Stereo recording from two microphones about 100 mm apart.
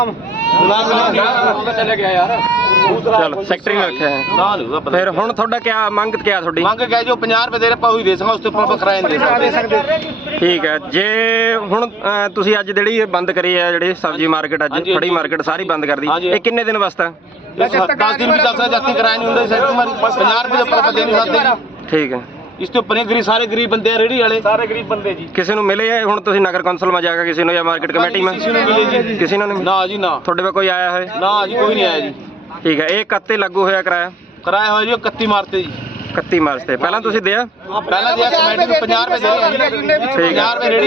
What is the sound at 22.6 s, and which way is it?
A man's voice, 50° left (ahead or behind).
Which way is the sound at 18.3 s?
60° left (ahead or behind).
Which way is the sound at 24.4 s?
20° left (ahead or behind).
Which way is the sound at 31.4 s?
60° left (ahead or behind).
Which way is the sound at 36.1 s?
20° left (ahead or behind).